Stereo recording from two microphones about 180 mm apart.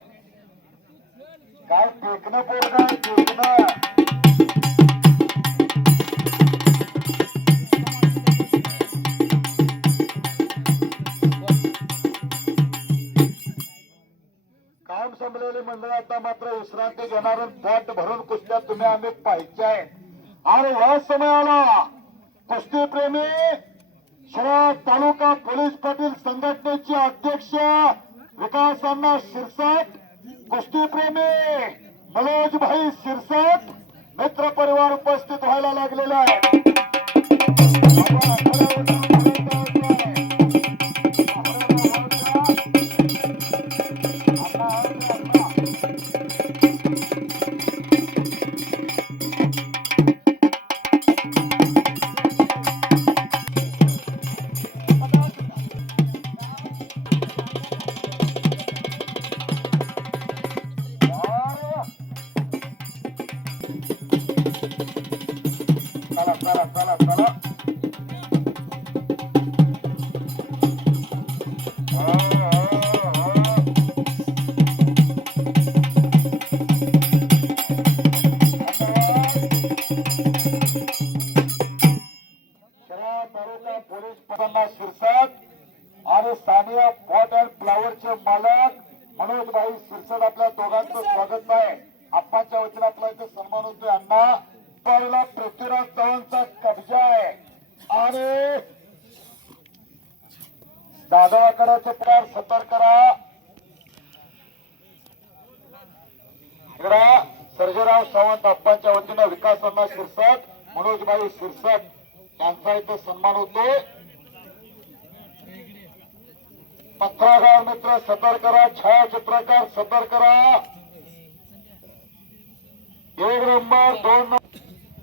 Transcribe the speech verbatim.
काय टेकणं पोरगं टेकणं कायम संपलेली मंडळ आता मात्र विश्रांती घेणार पोट भरून कुस्त्या तुम्ही आम्ही पाहिजे आहे. आणि या समयाला कुस्ती प्रेमी शिराळा तालुका पोलीस पाटील संघटनेचे अध्यक्ष विकास अण्णा शिरसाट, कुस्ती प्रेमी मनोज भाई शिरसाट मित्र परिवार उपस्थित व्हायला लागलेला आहे. चला चला चला तालुका पोलीस पदांना शिरसाट आणि सानिया पॉट अँड फ्लावरचे मालक मनोज भाई शिरसाट आपल्या दोघांचं स्वागत आहे. आप्पांच्या वतीने आपला इथे सन्मान होतोय. अण्णा पहिला पृथ्वीराज चव्हाणचा कब्जा आहे आणि दादावाकडाचे प्रकार सतर्क करा. सर्जेराव सावंत आप्पांच्या वतीने विकास अण्णा शिरसाट मनोजभाई शिरसाट यांचा इथे सन्मान होतो. पत्रकार मित्र सतर्क करा, छायाचित्रकार सतर्क करा. एक नंबर दोन नंबर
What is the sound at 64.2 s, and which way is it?
Music, 20° right (ahead or behind).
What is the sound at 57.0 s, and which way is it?
Music, 35° left (ahead or behind).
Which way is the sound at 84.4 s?
55° right (ahead or behind).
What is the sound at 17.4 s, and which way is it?
Speech, 50° right (ahead or behind).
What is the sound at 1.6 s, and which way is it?
Speech, 55° right (ahead or behind).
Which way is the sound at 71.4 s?
30° right (ahead or behind).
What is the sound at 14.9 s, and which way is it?
Radio, 55° right (ahead or behind).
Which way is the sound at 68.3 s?
25° right (ahead or behind).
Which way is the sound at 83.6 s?
50° right (ahead or behind).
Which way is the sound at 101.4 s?
55° right (ahead or behind).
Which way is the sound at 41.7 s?
55° right (ahead or behind).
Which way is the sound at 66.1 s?
55° right (ahead or behind).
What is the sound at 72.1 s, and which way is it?
Livestock, 30° right (ahead or behind).